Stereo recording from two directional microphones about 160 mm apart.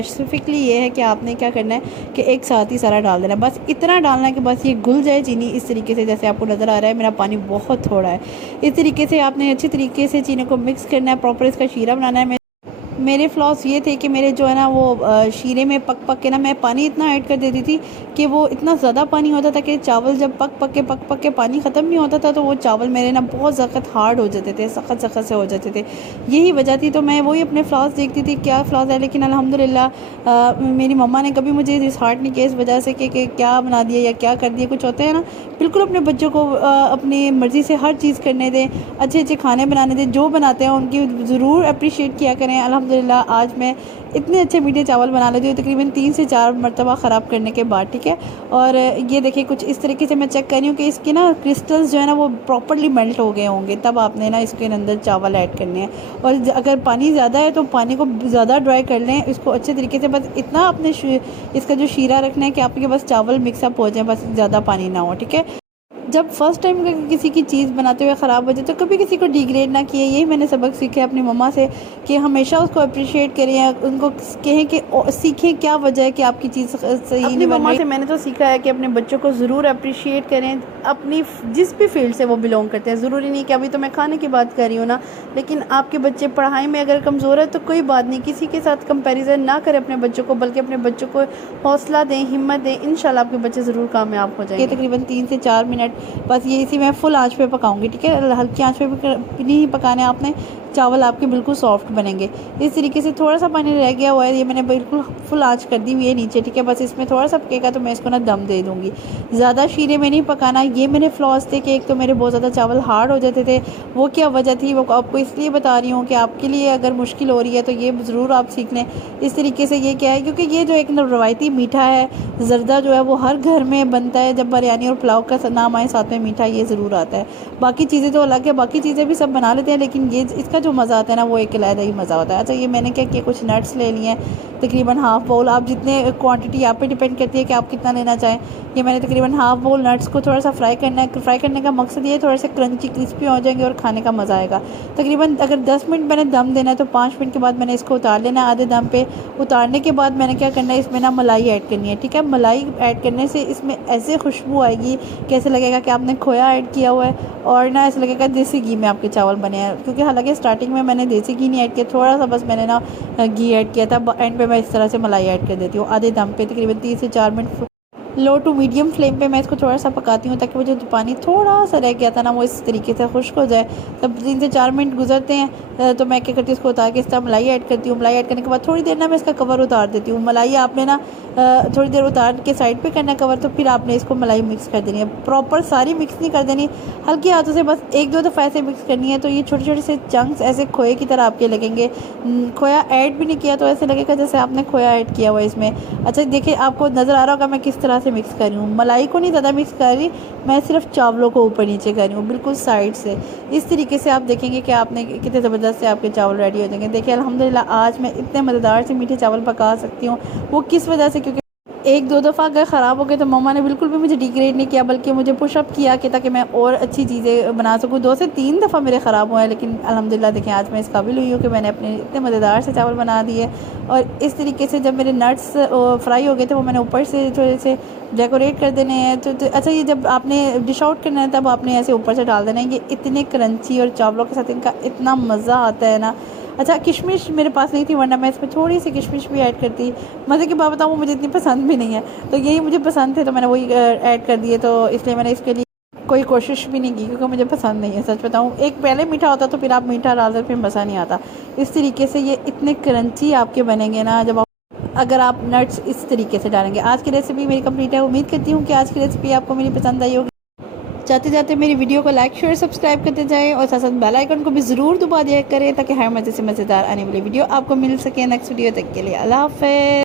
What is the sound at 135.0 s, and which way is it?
A woman's voice, 25° right (ahead or behind).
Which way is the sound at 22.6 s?
35° right (ahead or behind).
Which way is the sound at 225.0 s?
20° right (ahead or behind).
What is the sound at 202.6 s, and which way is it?
A woman's voice, 25° right (ahead or behind).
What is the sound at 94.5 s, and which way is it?
A woman's voice, 30° right (ahead or behind).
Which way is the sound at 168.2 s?
35° right (ahead or behind).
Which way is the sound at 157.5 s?
25° right (ahead or behind).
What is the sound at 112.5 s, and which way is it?
A woman's voice, 25° right (ahead or behind).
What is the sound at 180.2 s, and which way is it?
Speech, 25° right (ahead or behind).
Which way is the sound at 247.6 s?
20° right (ahead or behind).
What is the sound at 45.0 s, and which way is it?
Speech, 35° right (ahead or behind).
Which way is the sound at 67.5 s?
35° right (ahead or behind).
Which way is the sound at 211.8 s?
30° right (ahead or behind).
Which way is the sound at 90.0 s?
15° right (ahead or behind).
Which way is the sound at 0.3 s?
35° right (ahead or behind).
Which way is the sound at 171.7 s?
35° right (ahead or behind).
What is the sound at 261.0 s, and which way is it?
A woman's voice, 45° right (ahead or behind).